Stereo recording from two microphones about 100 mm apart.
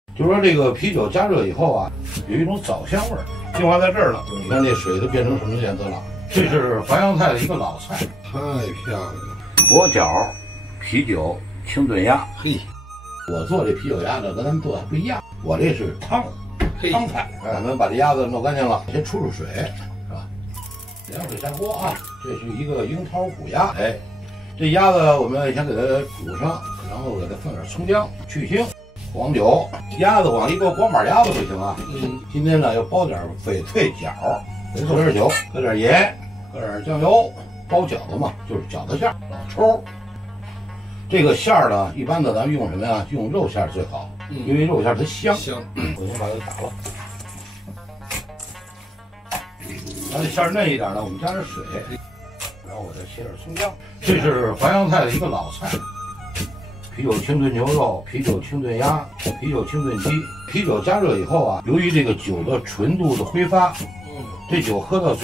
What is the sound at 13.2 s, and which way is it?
Speech, centre (ahead or behind).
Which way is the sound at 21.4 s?
Centre (ahead or behind).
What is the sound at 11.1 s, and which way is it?
Speech, 5° left (ahead or behind).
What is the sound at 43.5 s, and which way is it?
Speech, centre (ahead or behind).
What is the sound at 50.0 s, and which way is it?
Speech, centre (ahead or behind).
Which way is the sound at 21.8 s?
Centre (ahead or behind).